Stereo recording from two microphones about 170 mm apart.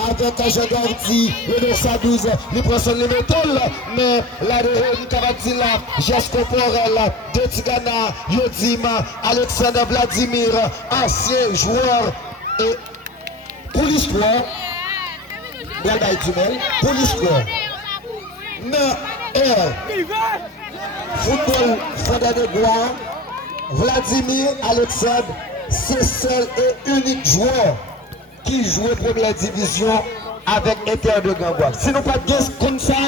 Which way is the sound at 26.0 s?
60° left (ahead or behind).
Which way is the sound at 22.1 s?
65° left (ahead or behind).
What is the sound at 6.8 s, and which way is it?
A man's voice, 25° left (ahead or behind).